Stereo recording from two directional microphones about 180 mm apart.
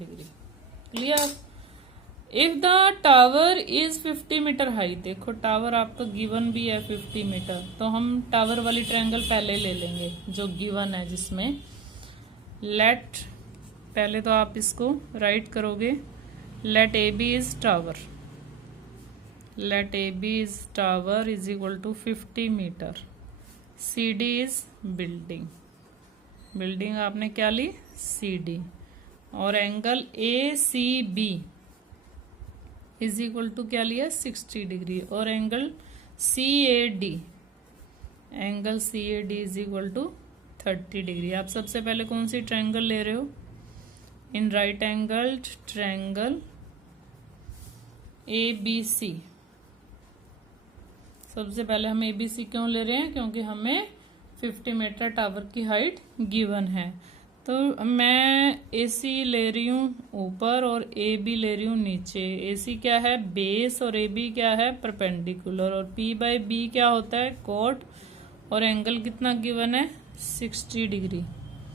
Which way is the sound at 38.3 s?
50° right (ahead or behind).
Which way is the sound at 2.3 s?
30° right (ahead or behind).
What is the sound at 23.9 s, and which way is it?
Speech, 55° right (ahead or behind).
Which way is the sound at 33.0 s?
45° right (ahead or behind).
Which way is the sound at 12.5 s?
35° right (ahead or behind).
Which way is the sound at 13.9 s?
55° right (ahead or behind).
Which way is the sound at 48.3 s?
30° right (ahead or behind).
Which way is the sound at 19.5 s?
55° right (ahead or behind).